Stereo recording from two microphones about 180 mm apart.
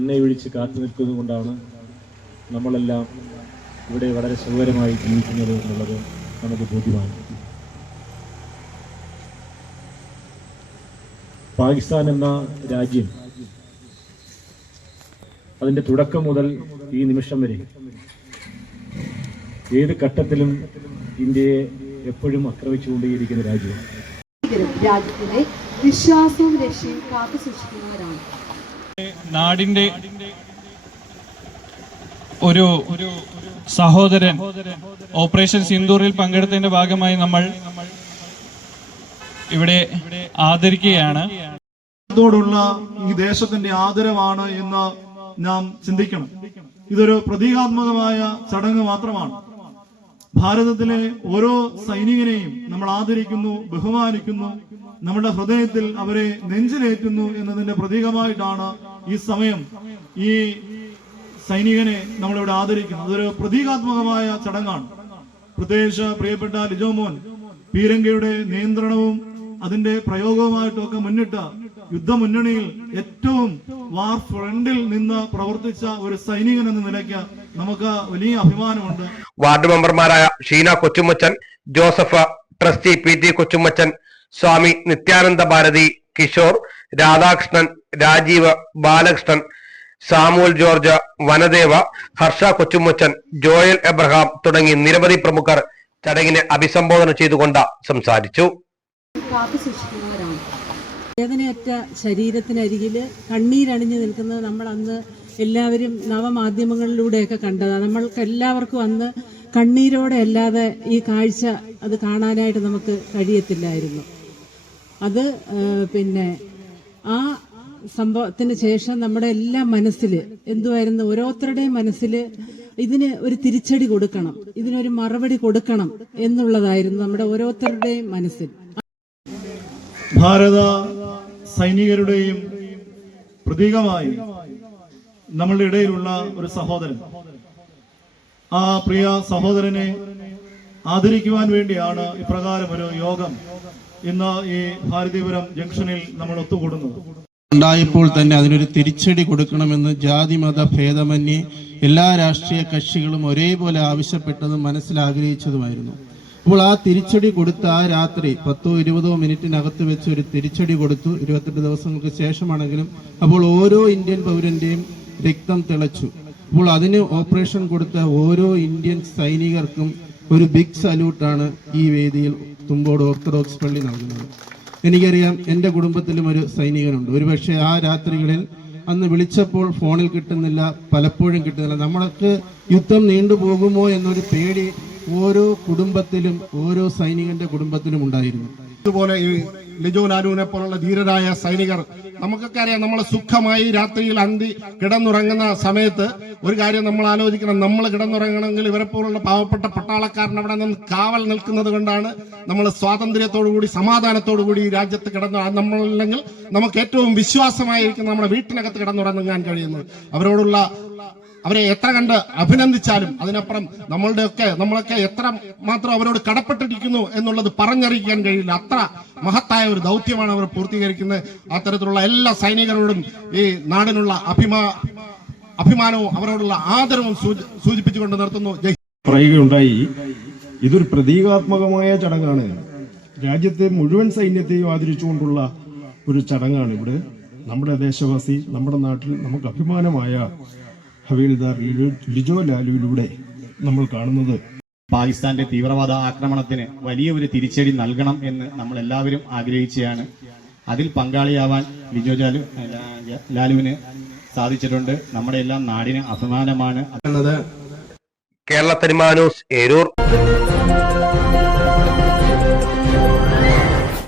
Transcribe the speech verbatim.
എന്നെ വിളിച്ച് കാത്തു നിൽക്കുന്നത് കൊണ്ടാണ് നമ്മളെല്ലാം ഇവിടെ വളരെ സുഖകരമായി ജീവിക്കുന്നത് എന്നുള്ളത് നമുക്ക് ബോധ്യമാണ്. പാകിസ്ഥാൻ എന്ന രാജ്യം അതിൻ്റെ തുടക്കം മുതൽ ഈ നിമിഷം വരെ ഏത് ഘട്ടത്തിലും ഇന്ത്യയെ എപ്പോഴും ആക്രമിച്ചുകൊണ്ടേയിരിക്കുന്ന രാജ്യമാണ്. രാജ്യത്തിന്റെ വിശ്വാസവും രക്ഷയും കാത്തു സൂക്ഷിക്കുന്നവരാണ്. നാടിന്റെ ഒരു സഹോദരൻ ഓപ്പറേഷൻ സിന്ദൂറിൽ പങ്കെടുത്തതിന്റെ ഭാഗമായി നമ്മൾ ഇവിടെ ആദരിക്കുകയാണ്. ോടുള്ള ഈ ദേശത്തിന്റെ ആദരവാണ് എന്ന് നാം ചിന്തിക്കണം. ഇതൊരു പ്രതീകാത്മകമായ ചടങ്ങ് മാത്രമാണ്. ഭാരതത്തിലെ ഓരോ സൈനികനെയും നമ്മൾ ആദരിക്കുന്നു, ബഹുമാനിക്കുന്നു, നമ്മുടെ ഹൃദയത്തിൽ അവരെ നെഞ്ചിലേറ്റുന്നു എന്നതിന്റെ പ്രതീകമായിട്ടാണ് ഈ സമയം ഈ സൈനികനെ നമ്മളിവിടെ ആദരിക്കുന്നത്. അതൊരു പ്രതീകാത്മകമായ ചടങ്ങാണ്. പ്രത്യേകിച്ച് പ്രിയപ്പെട്ട ലിജോ മോൻ പീരങ്കിയുടെ നിയന്ത്രണവും അതിന്റെ പ്രയോഗവുമായിട്ടൊക്കെ മുന്നിട്ട യുദ്ധമുന്നണിയിൽ ഏറ്റവും വാർ ഫ്രണ്ടിൽ നിന്ന് പ്രവർത്തിച്ച ഒരു സൈനികൻ എന്ന നിലയ്ക്ക് നമുക്ക് വലിയ അഭിമാനമുണ്ട്. വാർഡ് മെമ്പർമാരായ Sheena കൊച്ചുമ്മച്ചൻ, Joseph, trustee P T കൊച്ചുമ്മച്ചൻ, സ്വാമി Nityananda Bharati, Kishore, Radhakrishnan, Rajeev, Balakrishnan, Samuel George, വനദേവ, Harsh കൊച്ചുമ്മച്ചൻ, Joel Abraham തുടങ്ങി നിരവധി പ്രമുഖർ ചടങ്ങിനെ അഭിസംബോധന ചെയ്തുകൊണ്ട് സംസാരിച്ചു. വേദനയറ്റ ശരീരത്തിനരികില് കണ്ണീരണിഞ്ഞു നിൽക്കുന്നത് നമ്മൾ അന്ന് എല്ലാവരും നവമാധ്യമങ്ങളിലൂടെയൊക്കെ കണ്ടതാണ്. നമ്മൾക്ക് എല്ലാവർക്കും അന്ന് കണ്ണീരോടെ അല്ലാതെ ഈ കാഴ്ച അത് കാണാനായിട്ട് നമുക്ക് കഴിയത്തില്ലായിരുന്നു. അത് പിന്നെ ആ സംഭവത്തിന് ശേഷം നമ്മുടെ എല്ലാ മനസ്സിൽ എന്തുവായിരുന്നു, ഓരോരുത്തരുടെയും മനസ്സിൽ ഇതിന് ഒരു തിരിച്ചടി കൊടുക്കണം, ഇതിനൊരു മറുപടി കൊടുക്കണം എന്നുള്ളതായിരുന്നു നമ്മുടെ ഓരോരുത്തരുടെയും മനസ്സിൽ. ഭാരത സൈനികരുടെയും പ്രതീകമായി നമ്മളുടെ ഇടയിലുള്ള ഒരു സഹോദരൻ, ആ പ്രിയ സഹോദരനെ ആദരിക്കുവാൻ വേണ്ടിയാണ് ഇപ്രകാരം ഒരു യോഗം ഇന്ന് ഈ ഭാരതീപുരം ജംഗ്ഷനിൽ നമ്മൾ ഒത്തുകൂടുന്നത്. ഉണ്ടായപ്പോൾ തന്നെ അതിനൊരു തിരിച്ചടി കൊടുക്കണമെന്ന് ജാതി മത ഭേദമന്യേ എല്ലാ രാഷ്ട്രീയ കക്ഷികളും ഒരേപോലെ ആവശ്യപ്പെട്ടതും മനസ്സിലാഗ്രഹിച്ചതുമായിരുന്നു. അപ്പോൾ ആ തിരിച്ചടി കൊടുത്ത ആ രാത്രി പത്തോ ഇരുപതോ മിനിറ്റിനകത്ത് വെച്ച് ഒരു തിരിച്ചടി കൊടുത്തു. ഇരുപത്തെട്ട് ദിവസങ്ങൾക്ക് ശേഷമാണെങ്കിലും അപ്പോൾ ഓരോ ഇന്ത്യൻ പൗരന്റെയും രക്തം തിളച്ചു. അപ്പോൾ അതിന് ഓപ്പറേഷൻ കൊടുത്ത ഓരോ ഇന്ത്യൻ സൈനികർക്കും ഒരു ബിഗ് സല്യൂട്ടാണ് ഈ വേദിയിൽ തുമ്പോട് ഓർത്തഡോക്സ് പള്ളി നൽകുന്നത്. എനിക്കറിയാം, എൻ്റെ കുടുംബത്തിലും ഒരു സൈനികനുണ്ട്. ഒരുപക്ഷെ ആ രാത്രികളിൽ അന്ന് വിളിച്ചപ്പോൾ ഫോണിൽ കിട്ടുന്നില്ല, പലപ്പോഴും കിട്ടുന്നില്ല. നമ്മൾക്ക് യുദ്ധം നീണ്ടുപോകുമോ എന്നൊരു പേടി ഓരോ കുടുംബത്തിലും, ഓരോ സൈനികന്റെ കുടുംബത്തിലും ഉണ്ടായിരുന്നു. ഇതുപോലെ ഈ ലിജോ ലാലുവിനെ പോലുള്ള ധീരരായ സൈനികർ, നമുക്കൊക്കെ അറിയാം, നമ്മൾ സുഖമായി രാത്രിയിൽ അന്തി കിടന്നുറങ്ങുന്ന സമയത്ത് ഒരു കാര്യം നമ്മൾ ആലോചിക്കണം. നമ്മൾ കിടന്നുറങ്ങണമെങ്കിൽ ഇവരെ പോലുള്ള പാവപ്പെട്ട പട്ടാളക്കാരൻ അവിടെ നിന്ന് കാവൽ നിൽക്കുന്നത് കൊണ്ടാണ് നമ്മൾ സ്വാതന്ത്ര്യത്തോടുകൂടി സമാധാനത്തോടുകൂടി ഈ രാജ്യത്ത് കിടന്നു. നമ്മളല്ലെങ്കിൽ നമുക്ക് ഏറ്റവും വിശ്വാസമായിരിക്കും നമ്മുടെ വീട്ടിനകത്ത് കിടന്നുറങ്ങാൻ കഴിയുന്നത്. അവരോടുള്ള അവരെ എത്ര കണ്ട് അഭിനന്ദിച്ചാലും അതിനപ്പുറം നമ്മളുടെയൊക്കെ നമ്മളൊക്കെ എത്ര മാത്രം അവരോട് കടപ്പെട്ടിരിക്കുന്നു എന്നുള്ളത് പറഞ്ഞറിയിക്കാൻ കഴിയില്ല. അത്ര മഹത്തായ ഒരു ദൗത്യമാണ് അവർ പൂർത്തീകരിക്കുന്നത്. അത്തരത്തിലുള്ള എല്ലാ സൈനികരോടും ഈ നാടിനുള്ള അഭിമാ അഭിമാനവും അവരോടുള്ള ആദരവും സൂചിപ്പിച്ചുകൊണ്ട് നിർത്തുന്നു. പറയുകയുണ്ടായി, ഇതൊരു പ്രതീകാത്മകമായ ചടങ്ങാണ്. രാജ്യത്തെ മുഴുവൻ സൈന്യത്തെയും ആദരിച്ചുകൊണ്ടുള്ള ഒരു ചടങ്ങാണ് ഇവിടെ. നമ്മുടെ ദേശവാസി, നമ്മുടെ നാട്ടിൽ നമുക്ക് അഭിമാനമായ ഹവീൽദാർ ലിജോ ലാലുവിലൂടെ നമ്മൾ കാണുന്നത്. പാകിസ്ഥാന്റെ തീവ്രവാദ ആക്രമണത്തിന് വലിയ ഒരു തിരിച്ചടി നൽകണം എന്ന് നമ്മൾ എല്ലാവരും ആഗ്രഹിക്കുകയാണ്. അതിൽ പങ്കാളിയാവാൻ ലിജോ ലാലു ലാലുവിന് സാധിച്ചിട്ടുണ്ട്. നമ്മുടെ എല്ലാം നാടിന് അഭിമാനമാണ്. കേരള തനിമ ന്യൂസ്, ഏരൂർ.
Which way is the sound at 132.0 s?
5° left (ahead or behind).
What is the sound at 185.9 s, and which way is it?
A man's voice, 20° right (ahead or behind).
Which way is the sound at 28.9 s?
10° right (ahead or behind).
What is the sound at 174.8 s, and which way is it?
A man's voice, 20° right (ahead or behind).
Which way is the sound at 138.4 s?
Centre (ahead or behind).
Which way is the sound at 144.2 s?
5° left (ahead or behind).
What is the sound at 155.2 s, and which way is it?
A man's voice, 25° right (ahead or behind).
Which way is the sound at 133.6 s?
Centre (ahead or behind).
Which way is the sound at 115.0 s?
25° left (ahead or behind).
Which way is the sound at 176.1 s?
20° right (ahead or behind).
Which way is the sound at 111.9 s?
25° left (ahead or behind).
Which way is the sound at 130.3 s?
Centre (ahead or behind).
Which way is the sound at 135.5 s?
Centre (ahead or behind).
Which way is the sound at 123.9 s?
20° left (ahead or behind).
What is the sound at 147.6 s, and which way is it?
A man's voice, 10° right (ahead or behind).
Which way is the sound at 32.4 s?
10° right (ahead or behind).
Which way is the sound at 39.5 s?
10° right (ahead or behind).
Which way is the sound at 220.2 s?
20° right (ahead or behind).